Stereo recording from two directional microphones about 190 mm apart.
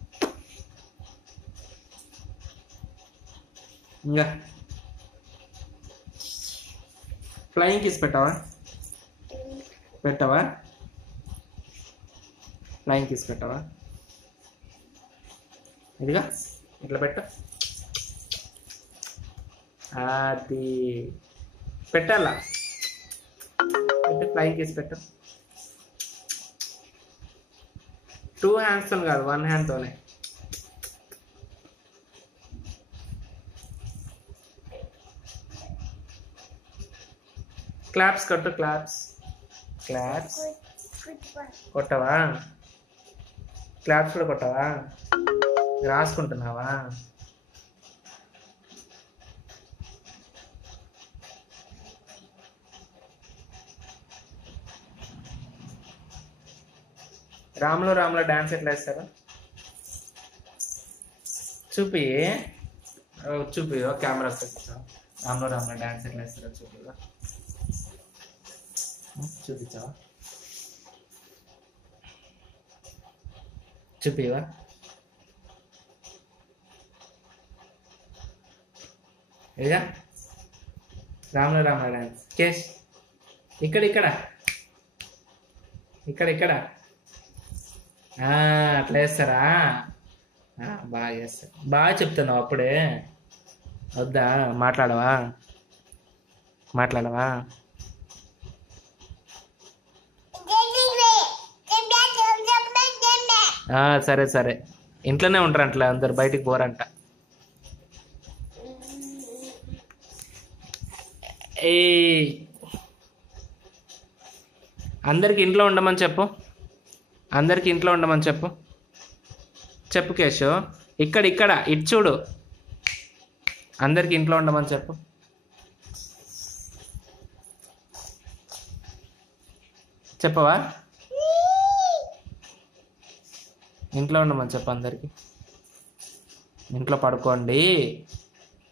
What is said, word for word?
flying kiss పెట్టావా పెట్టావా flying kiss పెట్టావా ఇదిగా ఇట్లా పెట్ట అది పెట్టాలా అంటే ఫ్లయింగ్ కిస్ పెట్ట టూ హ్యాండ్స్తో కాదు వన్ హ్యాండ్తోనే క్లాప్స్ కొట్టు క్లాప్స్ క్లాప్స్ కొట్టవా క్లాప్స్ కూడా కొట్టవా రాసుకుంటున్నావా రాములో రాములో డాన్స్ ఎట్లా వేస్తారా చూపి చూపి కెమెరా రాములో రాములో డాన్స్ ఎట్లా వేస్తారా చూపిగా చూపించావా చూపివా ఇదిగా రాముల రాముల డాన్స్ కేస్ ఇక్కడ ఇక్కడ ఇక్కడ ఇక్కడ అట్లా వేస్తారా బాగా చేస్తారు బాగా చెప్తున్నావు అప్పుడే వద్దా మాట్లాడవా మాట్లాడవా సరే సరే ఇంట్లోనే ఉంటారంటలే అందరు బయటికి పోరంట ఏ అందరికి ఇంట్లో ఉండమని చెప్పు అందరికి ఇంట్లో ఉండమని చెప్పు చెప్పు కేశు ఇక్కడ ఇక్కడ ఇటు చూడు అందరికి ఇంట్లో ఉండమని చెప్పు చెప్పవా ఇంట్లో ఉండమని చెప్పు అందరికి ఇంట్లో పడుకోండి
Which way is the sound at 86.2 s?
55° right (ahead or behind).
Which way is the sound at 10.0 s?
30° left (ahead or behind).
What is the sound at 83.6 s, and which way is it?
Speech, 55° right (ahead or behind).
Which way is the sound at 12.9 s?
35° left (ahead or behind).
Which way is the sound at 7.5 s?
25° left (ahead or behind).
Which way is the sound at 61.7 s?
10° left (ahead or behind).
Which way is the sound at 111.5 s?
35° right (ahead or behind).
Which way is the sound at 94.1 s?
50° right (ahead or behind).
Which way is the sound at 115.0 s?
35° right (ahead or behind).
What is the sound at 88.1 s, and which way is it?
Speech, 55° right (ahead or behind).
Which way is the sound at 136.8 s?
25° right (ahead or behind).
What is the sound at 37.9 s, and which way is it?
A man's voice, 5° left (ahead or behind).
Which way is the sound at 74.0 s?
55° right (ahead or behind).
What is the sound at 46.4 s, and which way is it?
A man's voice, 15° left (ahead or behind).